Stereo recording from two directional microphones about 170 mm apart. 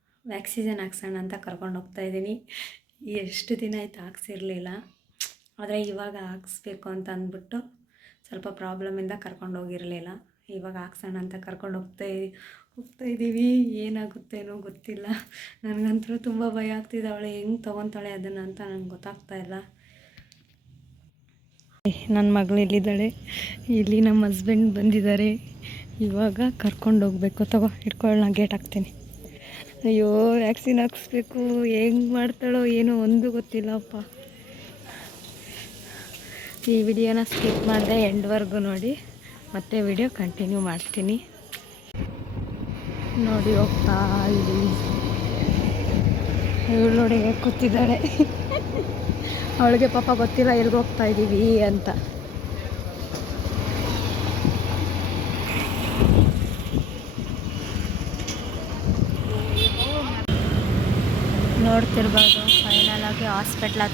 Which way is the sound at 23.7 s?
15° left (ahead or behind).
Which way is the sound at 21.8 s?
5° left (ahead or behind).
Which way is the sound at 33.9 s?
15° left (ahead or behind).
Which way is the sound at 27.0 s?
20° left (ahead or behind).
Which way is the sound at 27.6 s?
5° left (ahead or behind).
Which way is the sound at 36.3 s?
15° left (ahead or behind).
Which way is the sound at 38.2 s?
Centre (ahead or behind).